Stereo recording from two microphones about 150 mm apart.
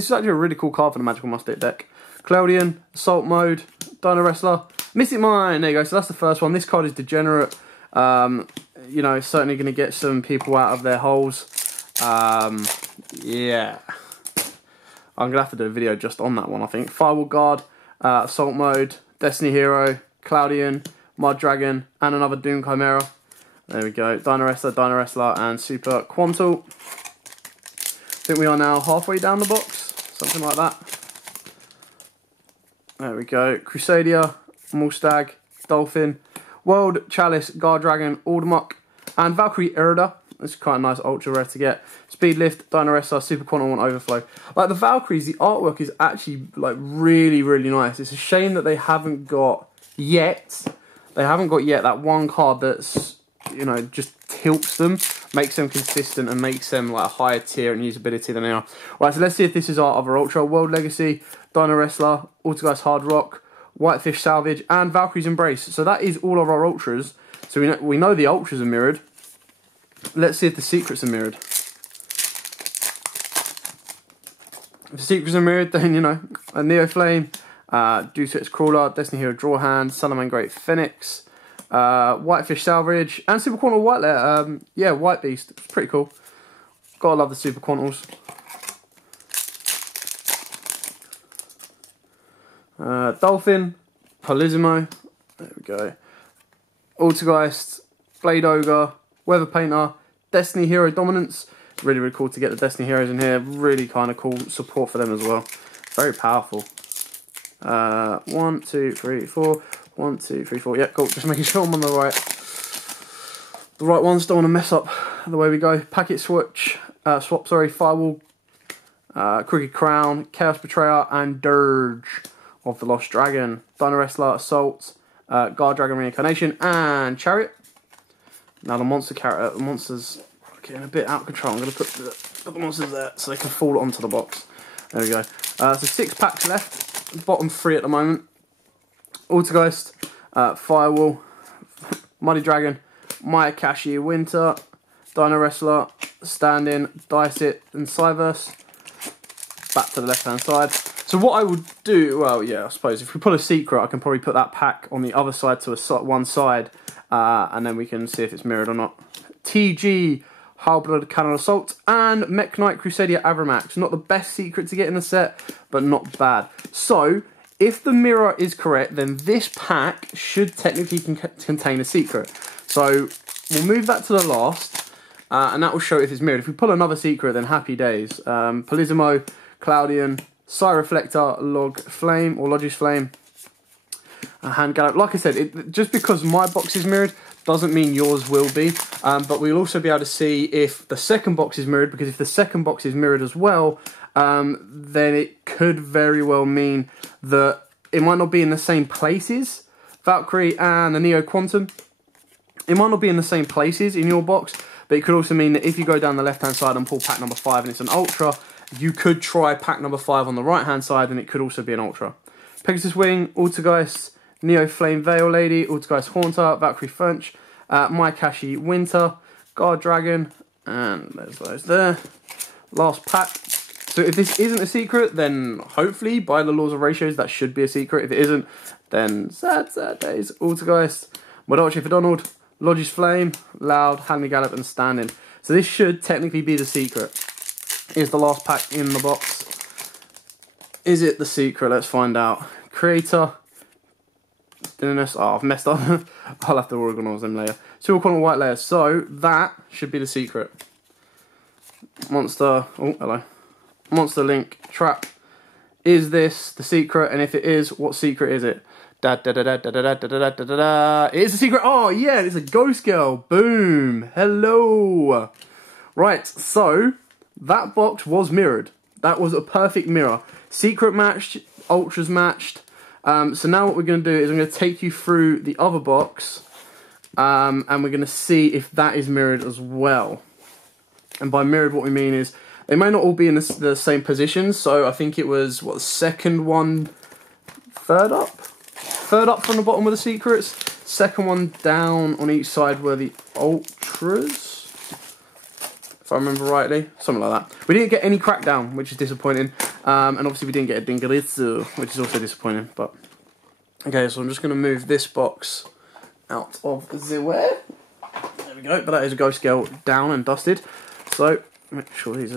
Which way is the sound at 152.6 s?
5° left (ahead or behind).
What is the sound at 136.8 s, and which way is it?
Speech, centre (ahead or behind).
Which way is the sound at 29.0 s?
45° right (ahead or behind).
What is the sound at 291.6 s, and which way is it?
Speech, 40° right (ahead or behind).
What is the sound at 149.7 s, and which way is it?
Speech, 20° right (ahead or behind).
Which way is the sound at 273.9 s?
40° right (ahead or behind).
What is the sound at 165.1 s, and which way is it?
Speech, 35° right (ahead or behind).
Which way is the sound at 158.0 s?
10° right (ahead or behind).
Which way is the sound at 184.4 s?
30° right (ahead or behind).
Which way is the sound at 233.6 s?
45° right (ahead or behind).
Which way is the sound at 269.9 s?
45° right (ahead or behind).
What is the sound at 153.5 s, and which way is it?
Speech, 40° right (ahead or behind).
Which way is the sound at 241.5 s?
30° right (ahead or behind).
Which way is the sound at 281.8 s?
45° right (ahead or behind).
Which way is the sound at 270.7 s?
30° right (ahead or behind).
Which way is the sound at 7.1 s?
40° right (ahead or behind).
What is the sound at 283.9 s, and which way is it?
Speech, centre (ahead or behind).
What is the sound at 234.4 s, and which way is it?
Speech, 30° right (ahead or behind).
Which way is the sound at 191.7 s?
40° right (ahead or behind).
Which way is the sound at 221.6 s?
35° right (ahead or behind).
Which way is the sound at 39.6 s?
40° right (ahead or behind).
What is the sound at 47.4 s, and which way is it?
Speech, 40° left (ahead or behind).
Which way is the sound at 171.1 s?
Centre (ahead or behind).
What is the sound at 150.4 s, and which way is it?
Speech, 40° right (ahead or behind).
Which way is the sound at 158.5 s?
20° right (ahead or behind).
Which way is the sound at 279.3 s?
20° right (ahead or behind).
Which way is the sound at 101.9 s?
25° right (ahead or behind).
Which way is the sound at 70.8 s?
20° right (ahead or behind).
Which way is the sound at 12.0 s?
20° right (ahead or behind).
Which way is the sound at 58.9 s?
10° right (ahead or behind).